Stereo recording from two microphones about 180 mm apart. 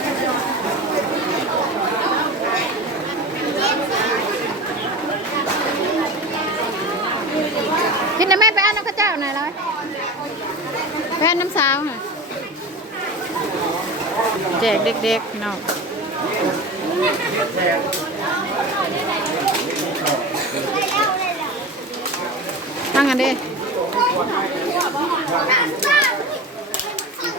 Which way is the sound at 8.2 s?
20° right (ahead or behind).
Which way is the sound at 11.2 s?
15° left (ahead or behind).